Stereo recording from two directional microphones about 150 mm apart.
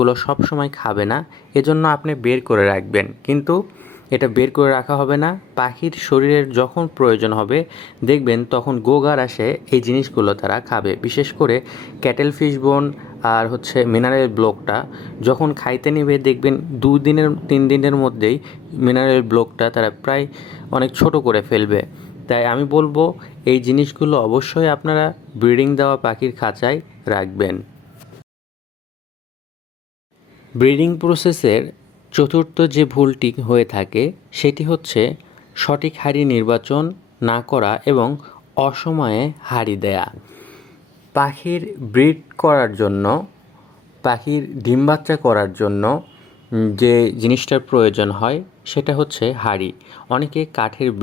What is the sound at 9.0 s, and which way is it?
Speech, 20° left (ahead or behind).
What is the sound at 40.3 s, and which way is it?
Sniff, 10° left (ahead or behind).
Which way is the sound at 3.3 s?
15° left (ahead or behind).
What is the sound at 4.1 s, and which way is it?
Speech, 30° left (ahead or behind).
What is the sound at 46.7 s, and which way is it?
Speech, 20° left (ahead or behind).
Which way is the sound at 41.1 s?
15° left (ahead or behind).